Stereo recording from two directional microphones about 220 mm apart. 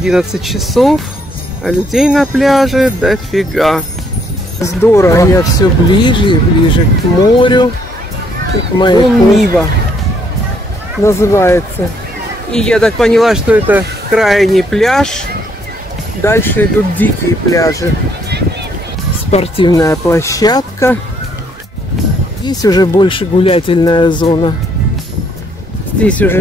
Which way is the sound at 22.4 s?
15° left (ahead or behind).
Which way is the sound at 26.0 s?
10° left (ahead or behind).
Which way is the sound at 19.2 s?
25° left (ahead or behind).